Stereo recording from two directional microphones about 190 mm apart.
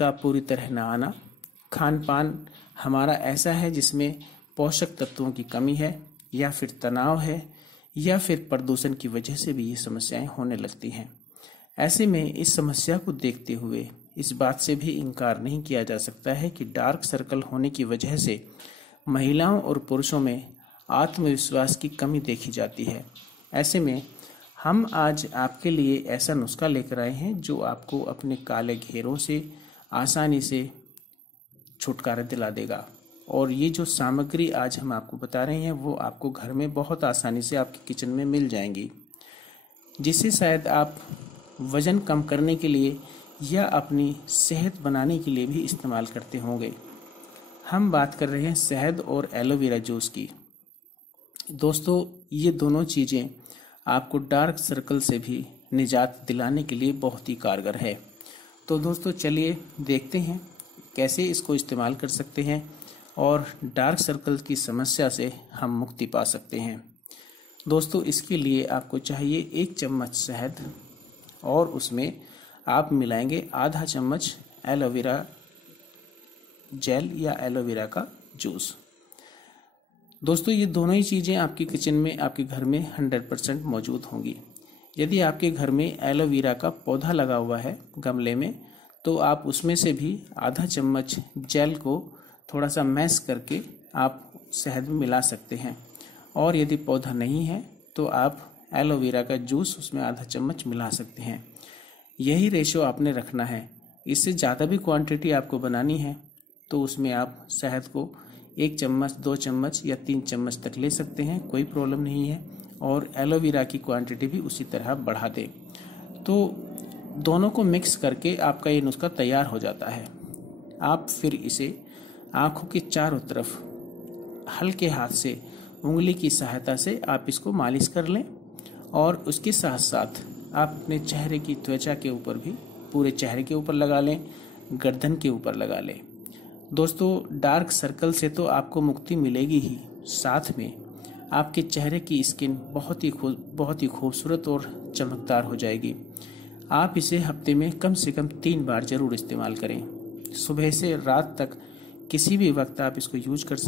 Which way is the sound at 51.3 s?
30° left (ahead or behind).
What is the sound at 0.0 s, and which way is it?
Speech, 30° left (ahead or behind).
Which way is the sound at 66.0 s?
30° left (ahead or behind).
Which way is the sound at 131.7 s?
25° left (ahead or behind).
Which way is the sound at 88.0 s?
25° left (ahead or behind).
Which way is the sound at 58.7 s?
15° left (ahead or behind).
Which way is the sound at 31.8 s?
25° left (ahead or behind).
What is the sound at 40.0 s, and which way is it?
Speech, 25° left (ahead or behind).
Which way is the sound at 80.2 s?
25° left (ahead or behind).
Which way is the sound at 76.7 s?
25° left (ahead or behind).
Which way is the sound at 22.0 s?
30° left (ahead or behind).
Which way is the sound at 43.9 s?
25° left (ahead or behind).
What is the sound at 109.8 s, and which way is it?
Speech, 20° left (ahead or behind).